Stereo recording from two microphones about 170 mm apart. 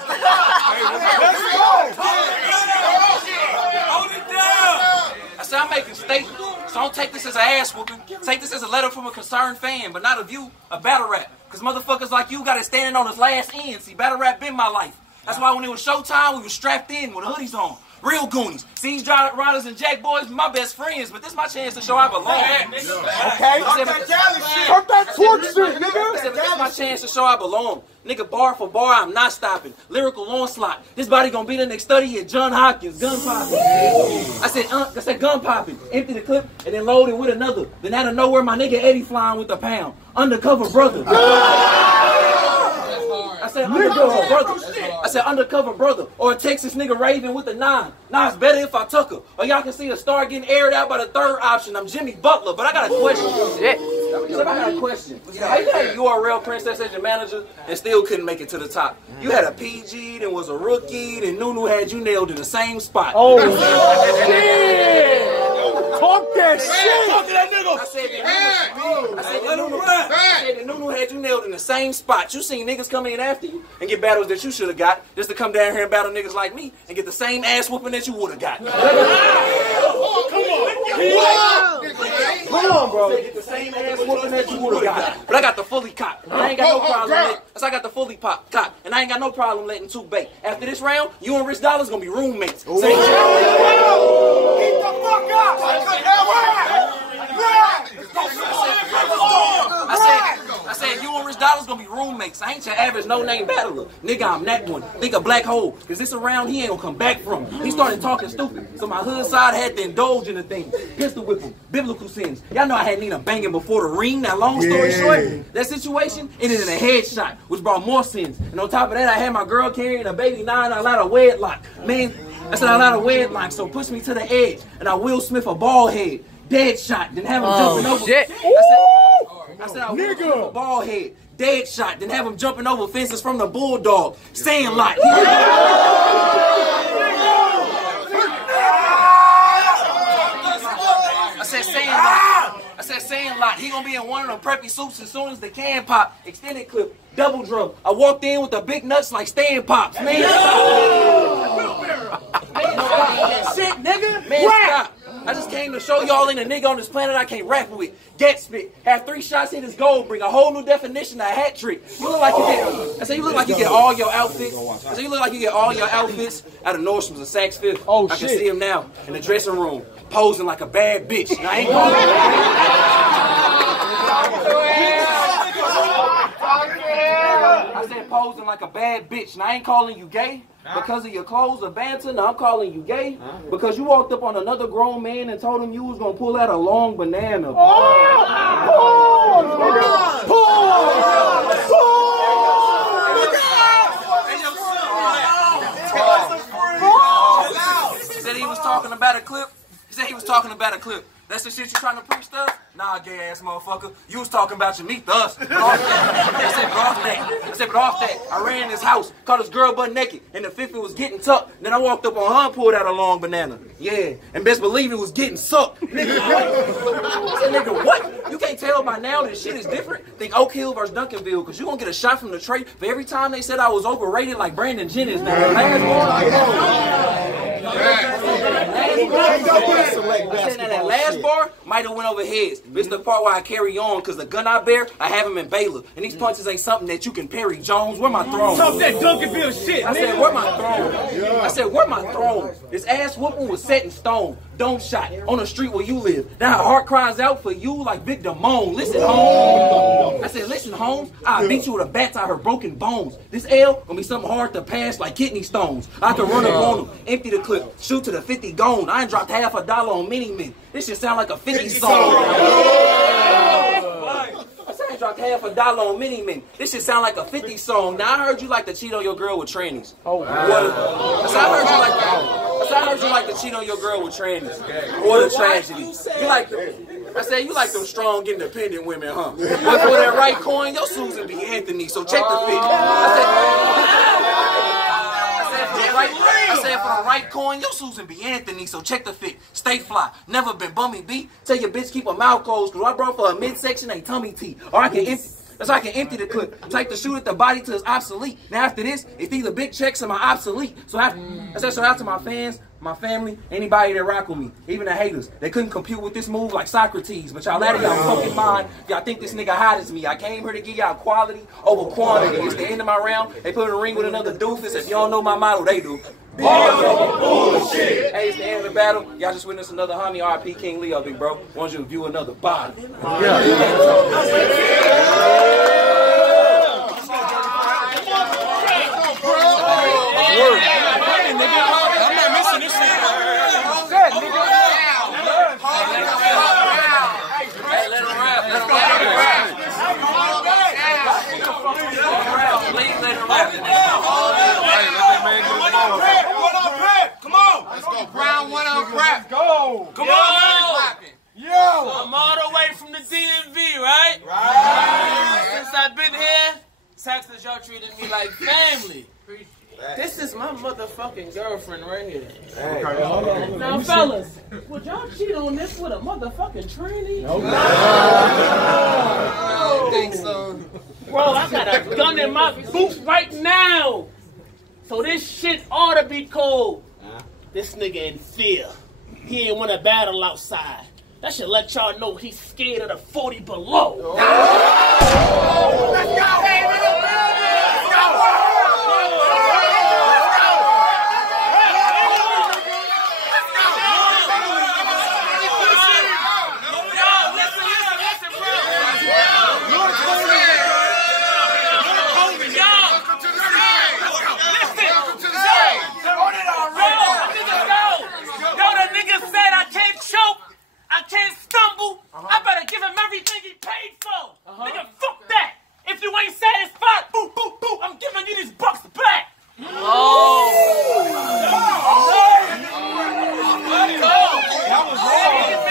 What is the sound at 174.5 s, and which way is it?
Chatter, 15° right (ahead or behind).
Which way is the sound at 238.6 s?
90° left.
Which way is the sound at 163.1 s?
Centre (ahead or behind).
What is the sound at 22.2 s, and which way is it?
A man's voice, 30° left (ahead or behind).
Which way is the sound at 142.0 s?
10° left (ahead or behind).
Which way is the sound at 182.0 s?
40° left (ahead or behind).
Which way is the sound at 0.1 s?
10° left (ahead or behind).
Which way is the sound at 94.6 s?
10° right (ahead or behind).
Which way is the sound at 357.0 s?
20° right (ahead or behind).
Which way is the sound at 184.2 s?
35° left (ahead or behind).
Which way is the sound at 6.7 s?
5° left (ahead or behind).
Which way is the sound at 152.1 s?
10° right (ahead or behind).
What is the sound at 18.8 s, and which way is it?
Speech, 15° left (ahead or behind).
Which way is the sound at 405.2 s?
75° left (ahead or behind).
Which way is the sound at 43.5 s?
10° right (ahead or behind).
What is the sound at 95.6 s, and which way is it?
Chatter, 25° left (ahead or behind).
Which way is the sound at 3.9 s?
10° left (ahead or behind).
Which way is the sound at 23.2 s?
20° left (ahead or behind).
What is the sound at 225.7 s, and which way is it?
Speech, 25° right (ahead or behind).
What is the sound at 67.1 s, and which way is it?
A man's voice, 40° right (ahead or behind).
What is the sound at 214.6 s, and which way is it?
Speech, 10° right (ahead or behind).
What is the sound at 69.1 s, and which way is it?
Speech, 15° left (ahead or behind).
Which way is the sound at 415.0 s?
Centre (ahead or behind).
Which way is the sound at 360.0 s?
20° right (ahead or behind).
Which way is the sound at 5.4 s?
Centre (ahead or behind).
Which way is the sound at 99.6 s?
15° right (ahead or behind).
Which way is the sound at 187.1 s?
70° left (ahead or behind).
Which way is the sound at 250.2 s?
5° left (ahead or behind).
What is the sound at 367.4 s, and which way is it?
Speech, 10° right (ahead or behind).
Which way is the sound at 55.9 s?
Centre (ahead or behind).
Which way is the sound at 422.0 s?
40° right (ahead or behind).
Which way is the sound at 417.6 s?
25° right (ahead or behind).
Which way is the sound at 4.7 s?
30° left (ahead or behind).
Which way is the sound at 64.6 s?
35° left (ahead or behind).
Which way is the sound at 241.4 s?
Centre (ahead or behind).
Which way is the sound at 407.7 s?
20° right (ahead or behind).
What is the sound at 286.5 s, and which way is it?
Speech, centre (ahead or behind).